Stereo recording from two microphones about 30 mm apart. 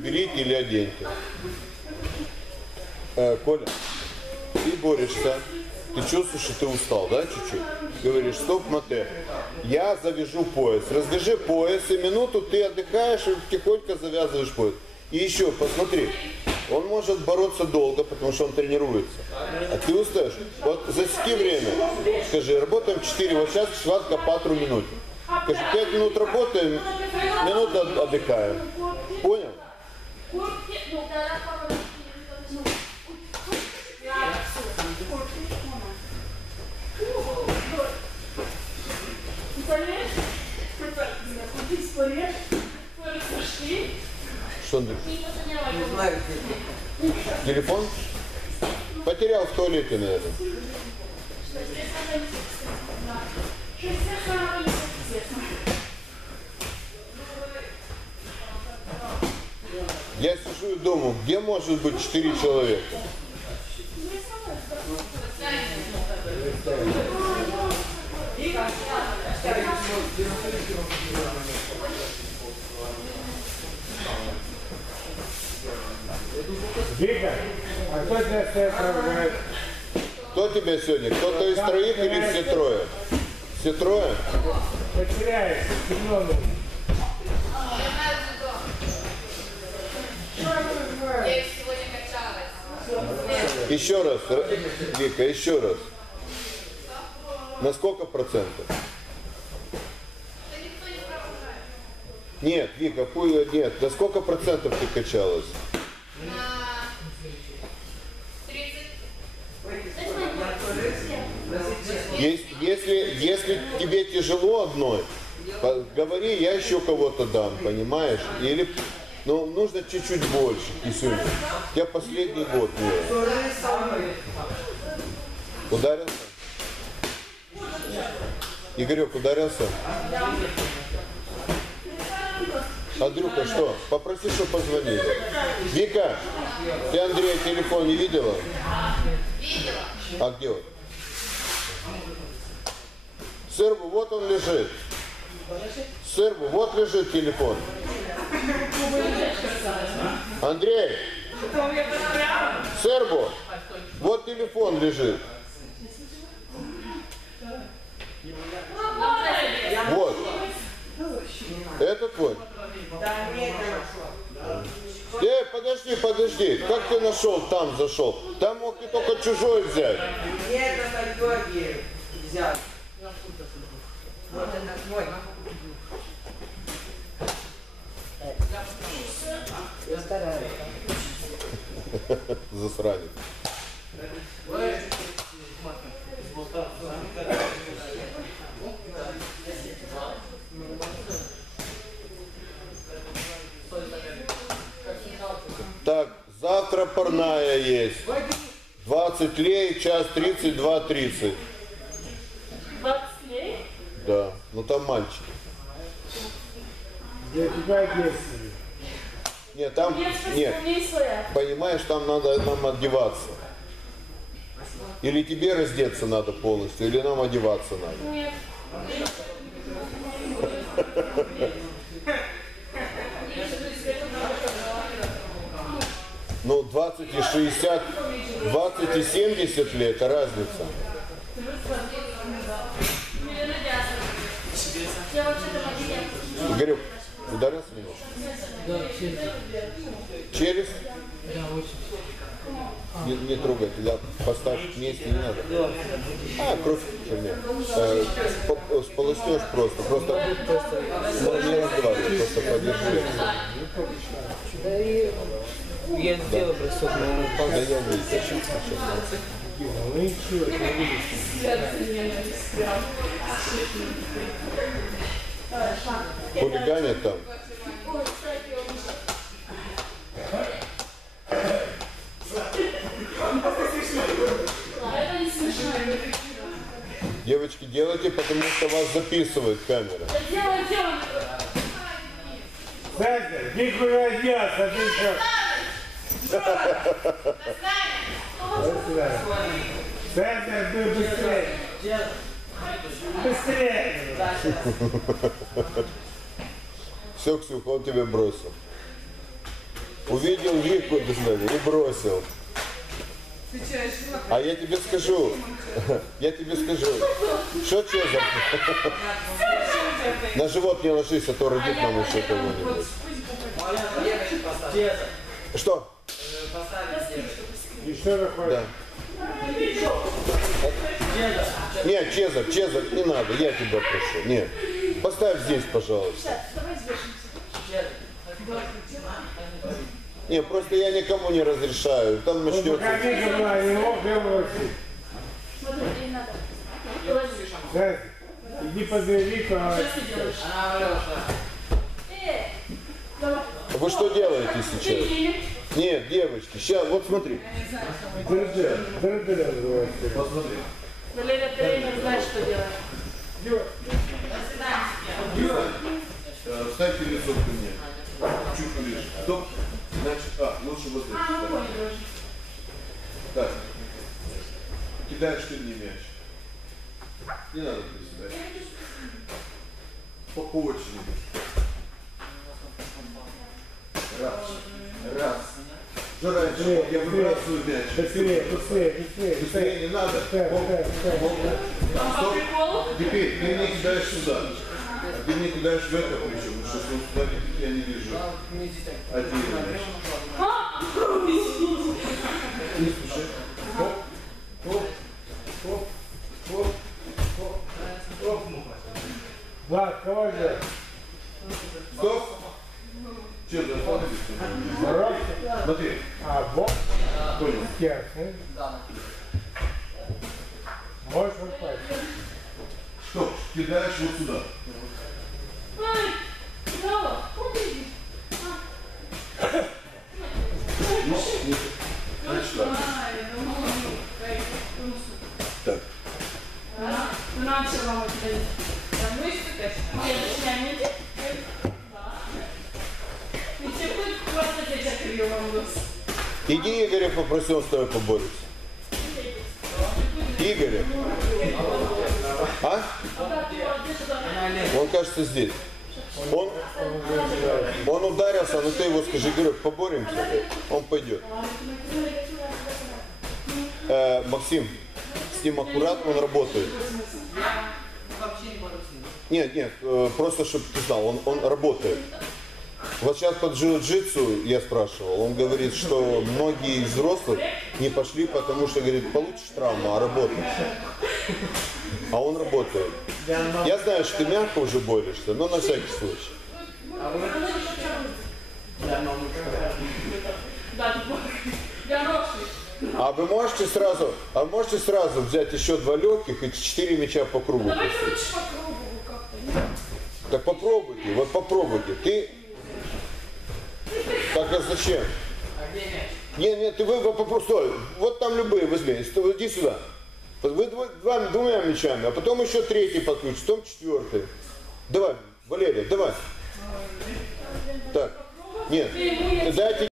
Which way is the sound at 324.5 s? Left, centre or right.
Centre.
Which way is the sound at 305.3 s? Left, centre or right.
Centre.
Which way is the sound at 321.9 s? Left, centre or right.
Centre.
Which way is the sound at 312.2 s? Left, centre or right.
Centre.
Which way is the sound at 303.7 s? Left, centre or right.
Centre.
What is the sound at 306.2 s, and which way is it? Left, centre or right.
Speech, centre.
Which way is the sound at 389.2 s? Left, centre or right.
Centre.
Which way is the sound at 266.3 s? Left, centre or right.
Centre.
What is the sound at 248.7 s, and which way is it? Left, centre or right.
A man's voice, centre.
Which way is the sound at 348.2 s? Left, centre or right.
Centre.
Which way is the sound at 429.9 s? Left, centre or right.
Centre.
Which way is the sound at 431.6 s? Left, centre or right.
Centre.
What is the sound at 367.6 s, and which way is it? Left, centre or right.
A man's voice, centre.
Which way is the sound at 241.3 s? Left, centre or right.
Centre.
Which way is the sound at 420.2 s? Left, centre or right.
Centre.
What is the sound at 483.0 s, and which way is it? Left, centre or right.
Speech, centre.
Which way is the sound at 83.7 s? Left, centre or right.
Centre.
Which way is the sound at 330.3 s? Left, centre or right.
Centre.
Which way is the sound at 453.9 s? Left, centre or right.
Centre.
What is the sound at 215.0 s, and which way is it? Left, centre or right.
A man's voice, centre.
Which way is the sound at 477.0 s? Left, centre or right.
Centre.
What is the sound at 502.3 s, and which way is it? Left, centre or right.
A man's voice, centre.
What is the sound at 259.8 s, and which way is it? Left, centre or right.
Speech, centre.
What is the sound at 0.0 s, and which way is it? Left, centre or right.
A man's voice, centre.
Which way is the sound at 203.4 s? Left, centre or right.
Centre.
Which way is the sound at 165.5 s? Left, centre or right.
Centre.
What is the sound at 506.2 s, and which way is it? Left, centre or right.
Speech, centre.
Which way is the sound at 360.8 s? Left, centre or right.
Centre.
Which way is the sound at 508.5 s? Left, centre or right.
Centre.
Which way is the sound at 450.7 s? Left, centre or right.
Centre.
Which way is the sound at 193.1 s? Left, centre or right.
Centre.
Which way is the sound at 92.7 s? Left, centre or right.
Centre.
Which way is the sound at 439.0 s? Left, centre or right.
Centre.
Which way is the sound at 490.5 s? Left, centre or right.
Centre.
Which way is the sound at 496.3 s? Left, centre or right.
Centre.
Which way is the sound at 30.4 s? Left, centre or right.
Centre.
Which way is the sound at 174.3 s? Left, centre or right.
Centre.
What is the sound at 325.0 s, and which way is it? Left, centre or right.
Speech, centre.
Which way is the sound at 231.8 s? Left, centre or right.
Centre.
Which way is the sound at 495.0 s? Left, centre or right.
Centre.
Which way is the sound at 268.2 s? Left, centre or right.
Centre.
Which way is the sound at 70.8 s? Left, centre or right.
Centre.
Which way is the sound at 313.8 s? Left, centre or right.
Centre.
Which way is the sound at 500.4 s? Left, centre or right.
Centre.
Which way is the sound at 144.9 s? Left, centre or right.
Centre.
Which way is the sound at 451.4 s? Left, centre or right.
Centre.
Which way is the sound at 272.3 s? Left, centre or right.
Centre.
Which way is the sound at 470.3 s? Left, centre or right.
Centre.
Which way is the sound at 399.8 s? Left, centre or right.
Centre.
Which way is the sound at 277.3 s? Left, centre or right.
Centre.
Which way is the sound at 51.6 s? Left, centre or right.
Centre.